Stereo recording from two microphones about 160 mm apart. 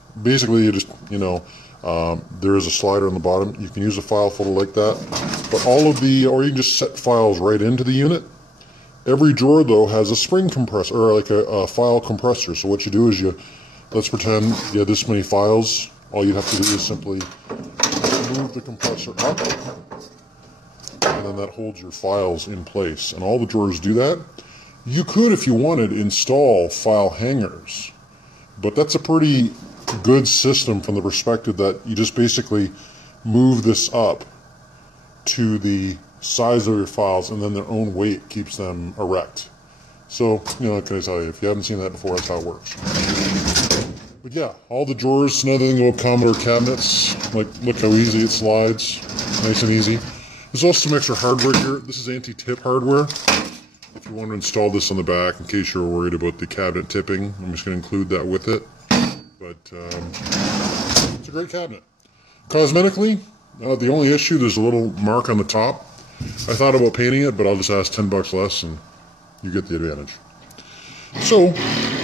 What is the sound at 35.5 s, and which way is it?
Speech, 50° left (ahead or behind).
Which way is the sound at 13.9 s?
65° left (ahead or behind).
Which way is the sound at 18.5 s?
65° left (ahead or behind).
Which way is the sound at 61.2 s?
40° left (ahead or behind).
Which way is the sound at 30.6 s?
25° left (ahead or behind).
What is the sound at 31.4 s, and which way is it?
Speech, 50° left (ahead or behind).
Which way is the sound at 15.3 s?
30° left (ahead or behind).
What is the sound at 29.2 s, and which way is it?
Speech, 60° left (ahead or behind).